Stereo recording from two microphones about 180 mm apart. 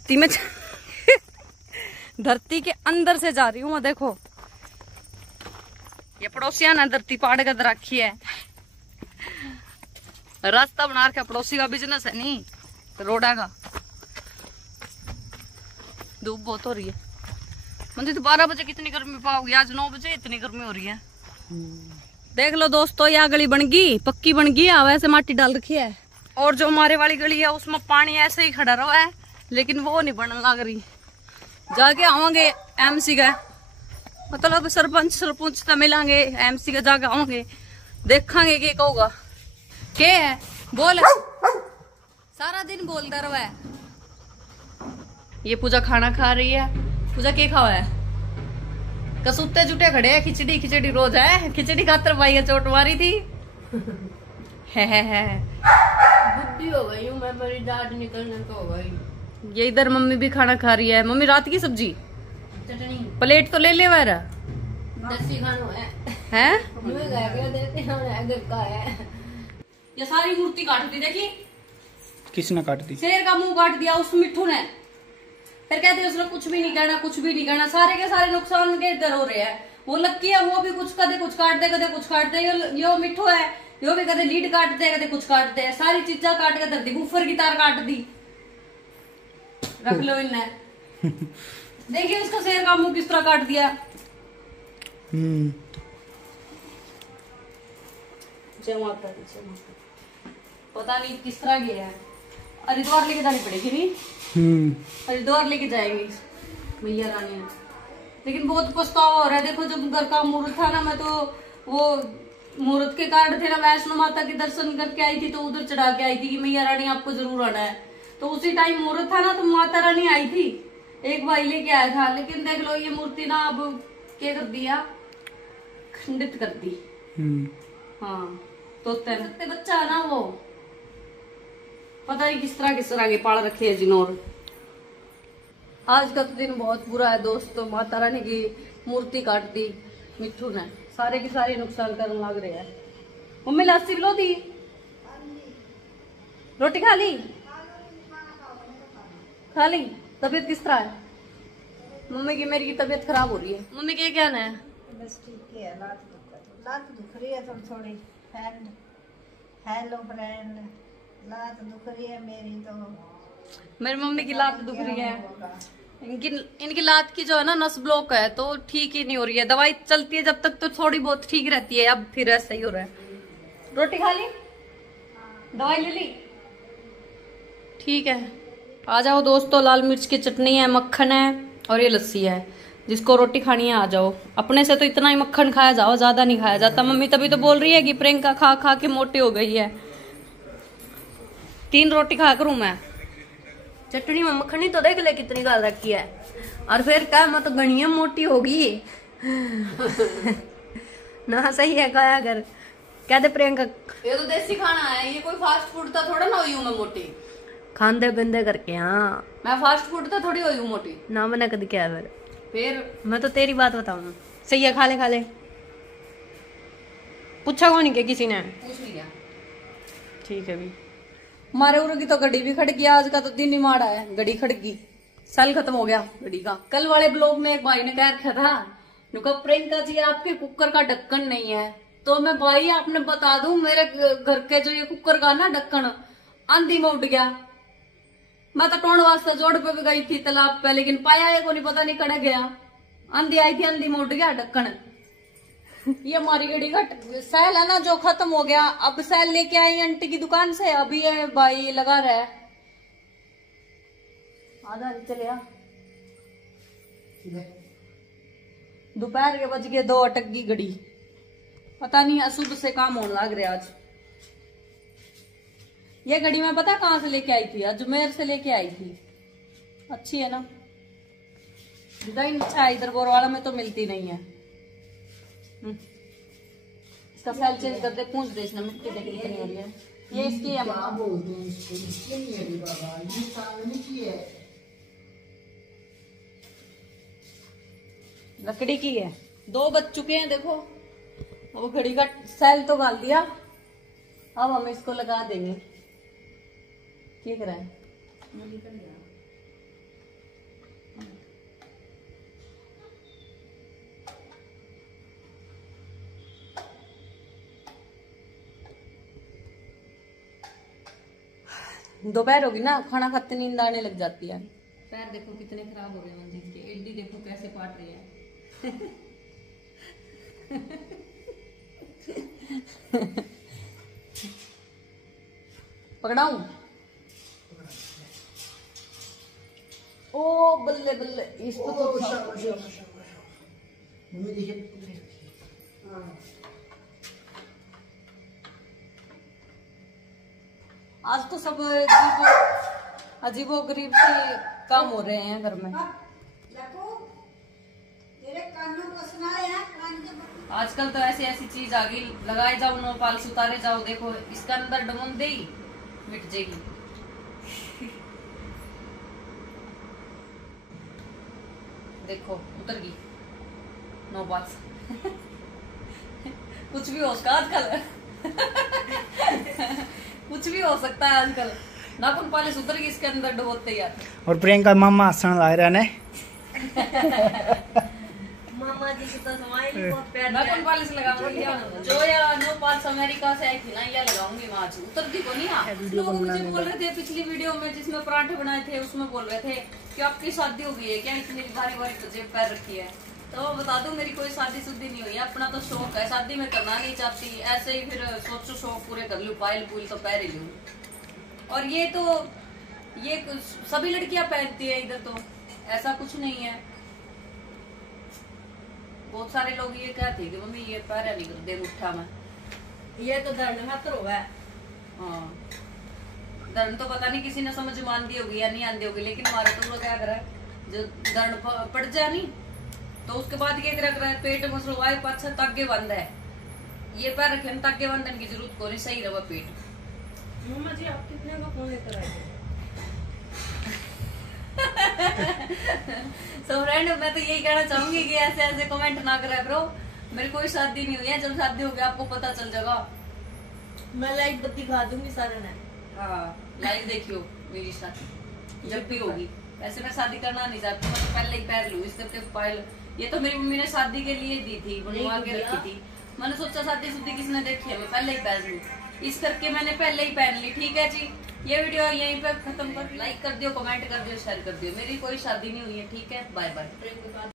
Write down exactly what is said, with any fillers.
धरती में धरती के अंदर से जा रही हूँ मैं। देखो ये पड़ोसियां ना धरती पाड़ कर रखी है, रास्ता बना रखा। पड़ोसी का बिजनेस है नहीं तो रोडा का। धूप बहुत हो रही है। मुझे तो बारह बजे कितनी गर्मी पाओगी, आज नौ बजे इतनी गर्मी हो रही है। देख लो दोस्तों, यह गली बन गई, पक्की बन गई है, वैसे माटी डाल रखी है। और जो हमारे वाली गली है उसमें पानी ऐसे ही खड़ा रहा है, लेकिन वो नहीं बनने लग रही। जाके आवांगे एमसी का, मतलब सरपंच सरपंच तो मिलांगे, एमसी का जाके आवांगे, देखांगे कि क्या होगा। के है बोल, सारा दिन बोलता रहा है। ये पूजा खाना खा रही है। पूजा क्या खावा है? कसूते जुटे खड़े है, खिचड़ी खिचड़ी रोज है। खिचड़ी खातर भाई चोट मारी थी। है है है बुद्धि हो गई हूँ मैं, मेरी दाद निकलने को हो गई। ये इधर मम्मी भी खाना खा रही है। मम्मी रात की सब्जी चटनी प्लेट तो ले ले वाला है। ये सारी मूर्ति काट दी। देखी किसने काट दी? शेर का मुंह काट दिया उस मिट्ठू ने। फिर कहते उसने कुछ भी नहीं करना, कुछ भी नहीं करना। सारे के सारे नुकसान के इधर हो रहे हैं। वो लक्की है, वो भी कुछ कदे कुछ काट दे, कदे कुछ काट दे। यो मिट्ठू है, यो भी कदे लीड काट दे, कदे कुछ काट दे। सारी चीजा काट के धर दी। बूफर की तार काट दी। रख लो इन्हें। देखिए उसका शेर का मुंह किस तरह काट दिया। जय माता दी, जय माता। पता नहीं किस तरह गया है। हरिद्वार लेके जानी पड़ेगी नहीं? हरिद्वार लेके जाएंगे मैया रानी ने। लेकिन बहुत पछतावा हो रहा है। देखो जब घर का मुहूर्त था ना, मैं तो वो मुहूर्त के कारण थे ना, वैष्णो माता के दर्शन करके आई थी, तो उधर चढ़ा के आई थी कि मैया रानी आपको जरूर आना है। तो उसी टाइम मुहूर्त था ना, तो माता रानी आई थी, एक भाई लेके आया था। लेकिन देख लो ये मूर्ति ना अब क्या कर दिया, खंडित कर दी। हाँ तो तेरे बच्चा है ना, वो पता नहीं किस तरह किस तरह के पाल रखे है जिनोर। आज का तो दिन बहुत बुरा है दोस्तों। माता रानी की मूर्ति काट दी मिट्ठू ने। सारे के सारे नुकसान करने लग रहे हैं। मम्मी लस्सी पिलो दी, रोटी खा ली? खा ली। तबीयत किस तरह है मम्मी की? मेरी की तबीयत खराब हो रही है। मम्मी क्या कहना है? बस ठीक है, लात लात दुख रही है तुम थोड़ी। हेलो फ्रेंड, लात दुख रही है मेरी तो। मेरी मम्मी की लात दुख रही है। इनकी इनकी लात की जो है ना नस ब्लॉक है, तो ठीक ही नहीं हो रही है। दवाई चलती है जब तक तो थोड़ी बहुत ठीक रहती है, अब फिर ऐसा ही हो रहा है। रोटी खा ली? दवाई ले ली? ठीक है। आ जाओ दोस्तों, लाल मिर्च की चटनी है, मक्खन है और ये लस्सी है। जिसको रोटी खानी है आ जाओ। अपने से तो इतना ही मक्खन खाया जाओ, ज्यादा नहीं खाया जाता। मम्मी तभी तो बोल रही है कि प्रियंका खा खा के मोटी हो गई है। तीन रोटी खा करूं मैं। चटनी में मक्खनी तो देख ले कितनी गाल रखी है। और फिर क्या मैं तो गणिया मोटी होगी ना। सही है खाया कर। कहते प्रियंका ये तो देसी खाना है, ये कोई फास्ट फूड था थोड़ा ना हुई हूँ मैं मोटी। खांदे बिंदे करके। हाँ मैं फास्ट फूड था थोड़ी हुई हूँ मोटी ना। मैंने कभी क्या फिर फिर मैं तो तेरी बात बताऊँ। सही है, खा ले खा ले। पूछा कौन नहीं क्या किसी ने? पूछ लिया। ठीक है भी। हमारे उर की तो गड्डी भी खड़ गया। आज का तो दिन ही माड़ा है, गड्डी खड़ गई। साल खत्म हो गया गड्डी का। कल वाले ब्लॉग में एक भाई ने कह रखा था, नुका प्रियंका जी आपके कुकर का ढक्कन नहीं है। तो मैं भाई आपने बता दूं, मेरे घर के जो ये कुकर का ना ढक्कन आंधी में उठ गया। मैं तो टोण वास्ते जोड़ पे भी गई थी तालाब पे, लेकिन पाया है को नहीं, पता नहीं कड़ा गया। आंधी आई थी, आंधी में उठ गया ढक्कन। ये हमारी गड्डी का सेल है ना जो खत्म हो गया। अब सेल लेके आई आंटी की दुकान से, अभी ये भाई लगा रहा है। आधा चलिया दोपहर के बज गए दो, अटक गई घड़ी। पता नहीं अशुभ से काम होने लग रहा आज। ये घड़ी मैं पता कहां से लेके आई थी, अजमेर से लेके आई थी। अच्छी है ना, डिजाइन अच्छा है। इधर बोरवाला में तो मिलती नहीं है। इसका सेल चेंज कर दे, पूछ दे इसने मिट्टी देख कितनी हो रही है। ये इसकी है लकड़ी की है। दो बज चुके हैं देखो, वो घड़ी का सेल तो डाल दिया। अब हम इसको लगा देंगे। ठीक रहा है। दोपहर होगी ना, खाना खाते नींद आने लग जाती है। पैर देखो कितने खराब हो रहे हैं मंजिल के। एडी देखो कैसे पाट रही है। पकड़ाऊं? ओ बल्ले बल्ले, इसको तो आज तो सब अजीबो गरीब से काम हो रहे हैं घर में। आजकल तो ऐसी ऐसी चीज आ गई, लगाए जाओ नो पालिश उतारे जाओ। देखो इसका अंदर डमन दे मिट जाएगी। देखो उतर गई नो पालिश। कुछ भी हो सकता आजकल। कुछ भी हो सकता है आजकल। नाखून पालिश उतर गई इसके अंदर डुबोते यार। और प्रियंका मामा हंसने लग रहा है। मामा जी की तो स्माइल बहुत प्यारी है। नाखून पालिश लगाऊंगी जो या नो पालिश अमेरिका से आई थी ना, ये लगाऊंगी वहां। उतरती को नहीं। हाँ लोग मुझे बोल रहे थे पिछली वीडियो में जिसमें पराठे बनाए थे, उसमें बोल रहे थे कि आपकी शादी हो गई है क्या, इतनी भारी भारी तो जेब पैर रखी है। तो बता दूं मेरी कोई शादी शुद्धि नहीं हुई। अपना तो शौक है, शादी में करना नहीं चाहती। ऐसे ही फिर सोचो शौक पूरे कर लूं, पायल पुल तो पैर ही लूं। और ये तो ये सभी लड़कियां पहनती है इधर, तो ऐसा कुछ नहीं है। बहुत सारे लोग ये कहते हैं कि मम्मी ये पैर नहीं कर दे मुठ्ठा में। ये तो धरण मात्र हुआ है। हाँ धरण तो पता नहीं किसी ने समझ में आंदी होगी या नहीं आंदी होगी, लेकिन हमारे तो लोग क्या करे, जो धरण पड़ जाए नहीं तो उसके बाद क्या कर है, पेट मसलो वायु पाछा तागे बंद है। ये पैर रखे तागे बंधन की जरूरत को नहीं, सही रहा पेट। मम्मा जी आप कितने का फोन लेकर आए थे? सो फ्रेंड मैं तो यही कहना चाहूंगी कि ऐसे ऐसे कमेंट ना करा करो। मेरी कोई शादी नहीं हुई है। जब शादी होगी आपको पता चल जाएगा। मैं लाइट बत्ती खा दूंगी सारे ने। हाँ लाइट देखियो मेरी शादी जब भी होगी। वैसे मैं शादी करना नहीं चाहती, मैं तो पहले ही पैर लूं। इससे पायल ये तो मेरी मम्मी ने शादी के लिए दी थी, बनवा के रखी थी। मैंने सोचा शादी शुद्धि किसने देखी है, मैं पहले ही पैर लूं। इस करके मैंने पहले ही पहन ली। ठीक है जी, ये वीडियो यहीं पे खत्म कर। लाइक कर दियो, कमेंट कर दियो, शेयर कर दियो। मेरी कोई शादी नहीं हुई है। ठीक है, बाय बाय।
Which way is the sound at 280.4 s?
5° left (ahead or behind).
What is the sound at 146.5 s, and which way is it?
A woman's voice, 15° left (ahead or behind).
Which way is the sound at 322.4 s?
25° left (ahead or behind).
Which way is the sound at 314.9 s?
60° left (ahead or behind).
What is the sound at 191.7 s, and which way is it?
A woman's voice, centre (ahead or behind).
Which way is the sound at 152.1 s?
15° left (ahead or behind).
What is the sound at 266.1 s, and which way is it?
A woman's voice, 20° left (ahead or behind).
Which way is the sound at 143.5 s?
15° left (ahead or behind).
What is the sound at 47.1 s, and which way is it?
A woman's voice, 10° right (ahead or behind).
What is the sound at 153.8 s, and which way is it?
A woman's voice, 5° right (ahead or behind).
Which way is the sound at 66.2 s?
Centre (ahead or behind).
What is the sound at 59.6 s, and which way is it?
A woman's voice, 25° left (ahead or behind).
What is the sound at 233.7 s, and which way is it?
A woman's voice, 20° left (ahead or behind).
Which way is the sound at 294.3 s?
15° left (ahead or behind).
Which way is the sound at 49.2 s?
15° right (ahead or behind).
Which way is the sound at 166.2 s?
5° right (ahead or behind).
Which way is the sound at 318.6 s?
55° left (ahead or behind).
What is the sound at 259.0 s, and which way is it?
A woman's voice, 10° left (ahead or behind).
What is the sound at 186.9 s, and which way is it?
A woman's voice, 5° right (ahead or behind).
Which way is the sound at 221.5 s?
20° left (ahead or behind).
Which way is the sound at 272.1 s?
20° left (ahead or behind).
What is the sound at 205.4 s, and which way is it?
A woman's voice, 5° left (ahead or behind).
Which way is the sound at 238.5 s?
15° left (ahead or behind).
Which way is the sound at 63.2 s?
30° left (ahead or behind).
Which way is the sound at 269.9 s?
25° left (ahead or behind).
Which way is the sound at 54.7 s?
10° right (ahead or behind).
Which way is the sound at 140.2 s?
20° left (ahead or behind).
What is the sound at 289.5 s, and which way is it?
A man's voice, 35° left (ahead or behind).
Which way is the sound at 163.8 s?
5° right (ahead or behind).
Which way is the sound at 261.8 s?
25° left (ahead or behind).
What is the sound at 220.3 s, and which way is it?
A woman's voice, 5° left (ahead or behind).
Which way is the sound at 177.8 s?
5° left (ahead or behind).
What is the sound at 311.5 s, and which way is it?
A woman's voice, 15° left (ahead or behind).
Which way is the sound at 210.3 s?
5° left (ahead or behind).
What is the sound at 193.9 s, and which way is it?
A woman's voice, 10° left (ahead or behind).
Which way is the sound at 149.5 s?
15° left (ahead or behind).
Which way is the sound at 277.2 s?
10° left (ahead or behind).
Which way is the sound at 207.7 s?
10° left (ahead or behind).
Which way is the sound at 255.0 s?
15° left (ahead or behind).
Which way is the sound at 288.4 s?
5° left (ahead or behind).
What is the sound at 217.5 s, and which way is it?
A woman's voice, 5° left (ahead or behind).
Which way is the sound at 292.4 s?
15° left (ahead or behind).